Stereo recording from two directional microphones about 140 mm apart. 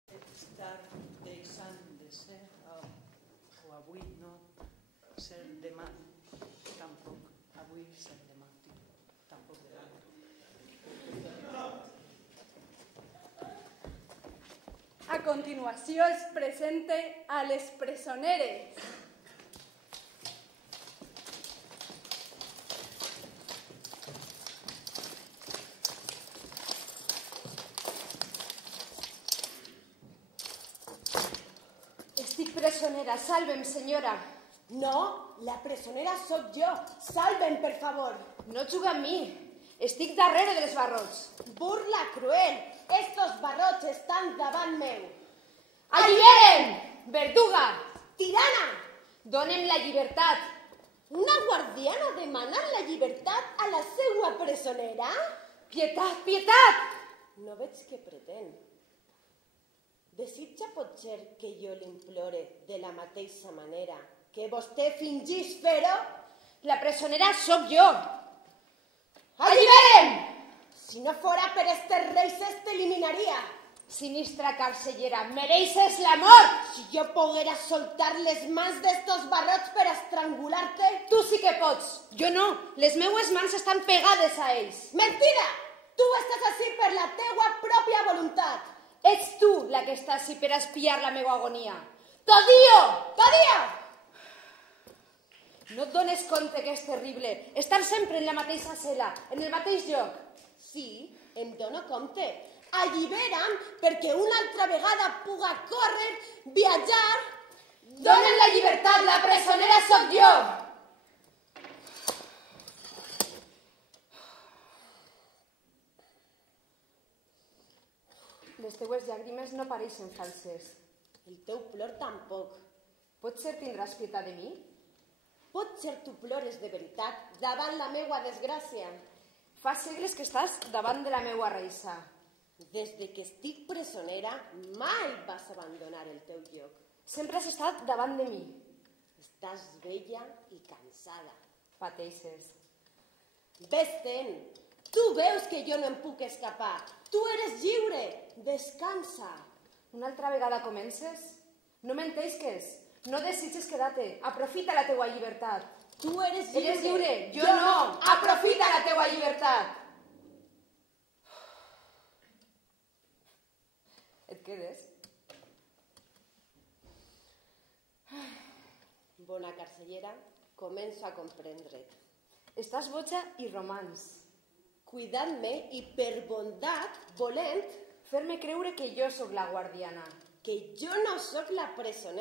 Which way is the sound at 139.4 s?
30° left (ahead or behind).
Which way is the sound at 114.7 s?
30° left (ahead or behind).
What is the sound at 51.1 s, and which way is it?
A woman's voice, 35° left (ahead or behind).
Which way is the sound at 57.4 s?
30° left (ahead or behind).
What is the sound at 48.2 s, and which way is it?
A woman's voice, 30° left (ahead or behind).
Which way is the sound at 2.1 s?
35° left (ahead or behind).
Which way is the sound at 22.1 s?
45° right (ahead or behind).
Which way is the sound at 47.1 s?
10° left (ahead or behind).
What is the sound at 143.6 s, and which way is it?
A woman's voice, 30° left (ahead or behind).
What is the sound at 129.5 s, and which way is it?
A woman's voice, 10° left (ahead or behind).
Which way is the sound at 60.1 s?
30° left (ahead or behind).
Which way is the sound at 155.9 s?
30° left (ahead or behind).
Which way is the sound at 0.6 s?
50° left (ahead or behind).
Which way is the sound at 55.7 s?
5° left (ahead or behind).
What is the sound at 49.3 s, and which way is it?
A woman's voice, 10° left (ahead or behind).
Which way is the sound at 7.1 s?
20° right (ahead or behind).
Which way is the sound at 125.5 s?
30° left (ahead or behind).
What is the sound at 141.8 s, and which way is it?
A woman's voice, 10° left (ahead or behind).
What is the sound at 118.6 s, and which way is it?
A woman's voice, 10° left (ahead or behind).